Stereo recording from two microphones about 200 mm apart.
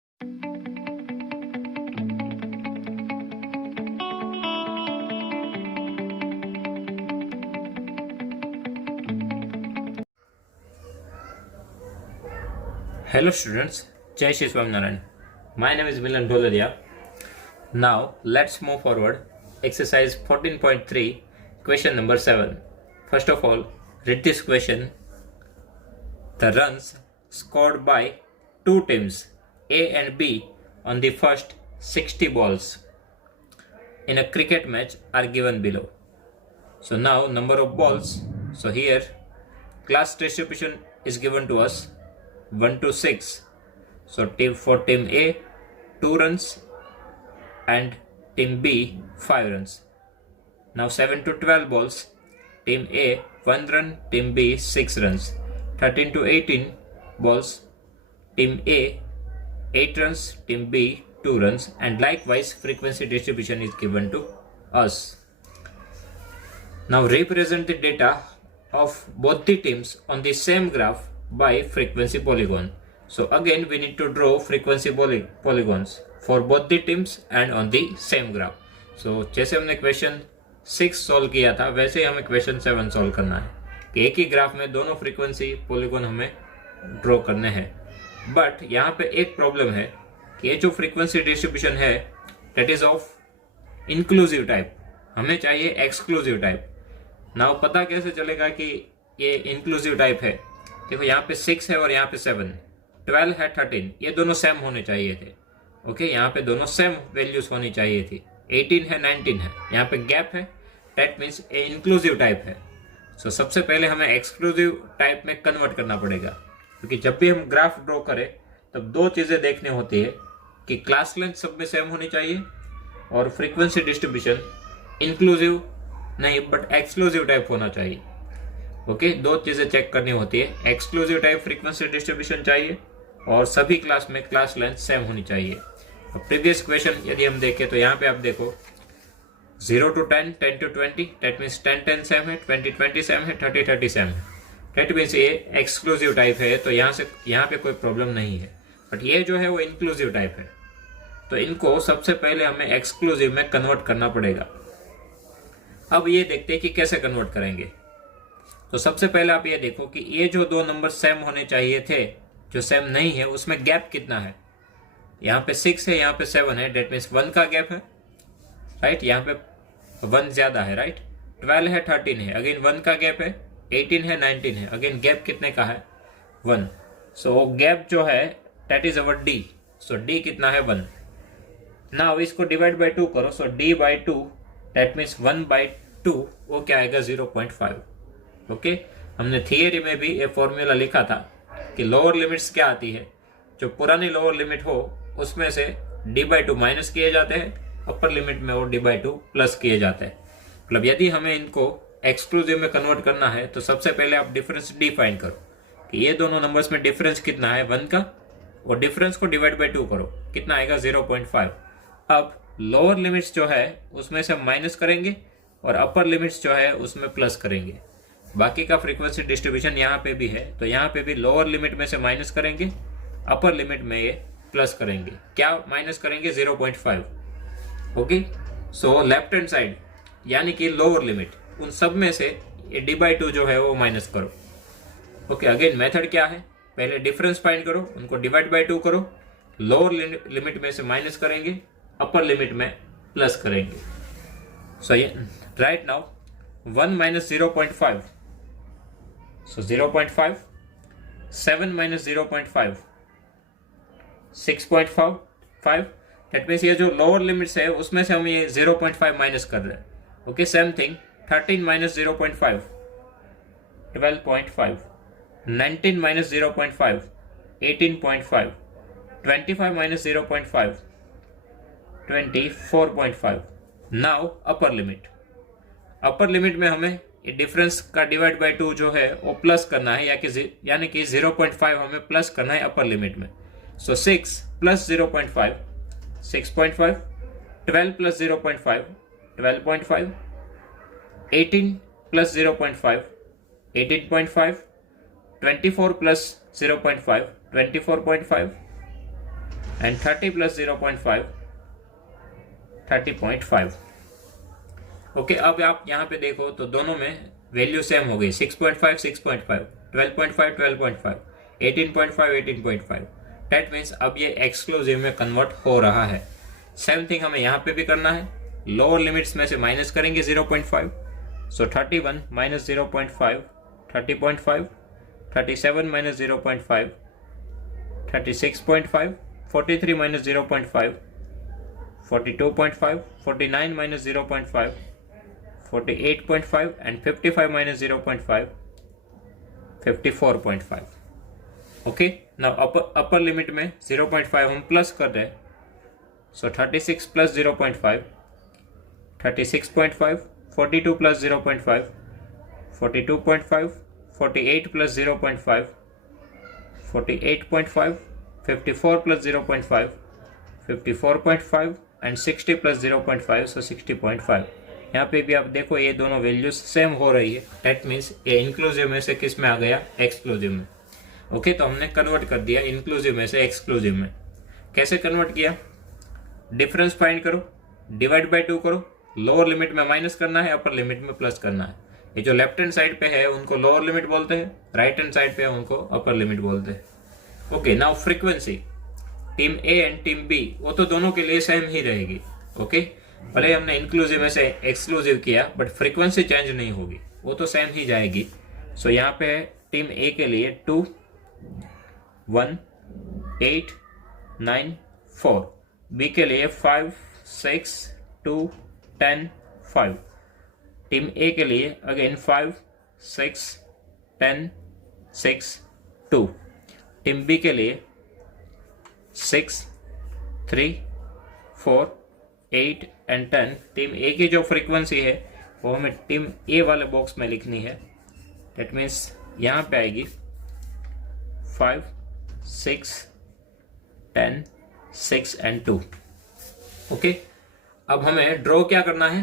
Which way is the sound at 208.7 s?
60° left (ahead or behind).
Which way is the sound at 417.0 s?
60° left (ahead or behind).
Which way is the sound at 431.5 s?
60° left (ahead or behind).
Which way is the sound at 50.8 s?
55° left (ahead or behind).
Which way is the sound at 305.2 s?
60° left (ahead or behind).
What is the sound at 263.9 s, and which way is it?
Speech, 50° left (ahead or behind).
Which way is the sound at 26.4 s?
60° left (ahead or behind).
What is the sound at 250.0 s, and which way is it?
Speech, 55° left (ahead or behind).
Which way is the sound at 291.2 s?
55° left (ahead or behind).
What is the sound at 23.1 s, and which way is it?
Speech, 55° left (ahead or behind).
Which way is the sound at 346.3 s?
55° left (ahead or behind).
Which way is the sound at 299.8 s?
50° left (ahead or behind).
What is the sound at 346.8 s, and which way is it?
Speech, 55° left (ahead or behind).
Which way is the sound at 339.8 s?
60° left (ahead or behind).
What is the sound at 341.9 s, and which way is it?
Speech, 55° left (ahead or behind).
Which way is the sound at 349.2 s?
55° left (ahead or behind).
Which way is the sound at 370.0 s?
55° left (ahead or behind).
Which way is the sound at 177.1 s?
50° left (ahead or behind).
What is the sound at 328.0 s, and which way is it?
Speech, 55° left (ahead or behind).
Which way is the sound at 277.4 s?
55° left (ahead or behind).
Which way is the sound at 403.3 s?
55° left (ahead or behind).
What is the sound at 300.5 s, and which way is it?
Speech, 50° left (ahead or behind).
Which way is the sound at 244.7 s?
60° left (ahead or behind).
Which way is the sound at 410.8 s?
60° left (ahead or behind).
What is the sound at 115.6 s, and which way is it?
Speech, 60° left (ahead or behind).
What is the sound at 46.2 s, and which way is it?
A man's voice, 60° left (ahead or behind).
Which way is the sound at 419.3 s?
60° left (ahead or behind).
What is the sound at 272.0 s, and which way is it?
Speech, 50° left (ahead or behind).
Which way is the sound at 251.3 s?
55° left (ahead or behind).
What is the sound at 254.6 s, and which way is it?
Speech, 50° left (ahead or behind).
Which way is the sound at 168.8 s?
55° left (ahead or behind).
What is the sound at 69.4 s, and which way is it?
Speech, 60° left (ahead or behind).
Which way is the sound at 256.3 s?
60° left (ahead or behind).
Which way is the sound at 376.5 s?
60° left (ahead or behind).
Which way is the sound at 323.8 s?
55° left (ahead or behind).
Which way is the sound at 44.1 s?
60° left (ahead or behind).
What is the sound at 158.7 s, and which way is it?
Speech, 60° left (ahead or behind).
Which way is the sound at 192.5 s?
60° left (ahead or behind).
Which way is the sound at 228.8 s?
60° left (ahead or behind).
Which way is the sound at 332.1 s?
55° left (ahead or behind).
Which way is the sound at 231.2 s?
60° left (ahead or behind).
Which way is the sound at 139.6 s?
60° left (ahead or behind).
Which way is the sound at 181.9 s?
50° left (ahead or behind).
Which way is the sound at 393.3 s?
60° left (ahead or behind).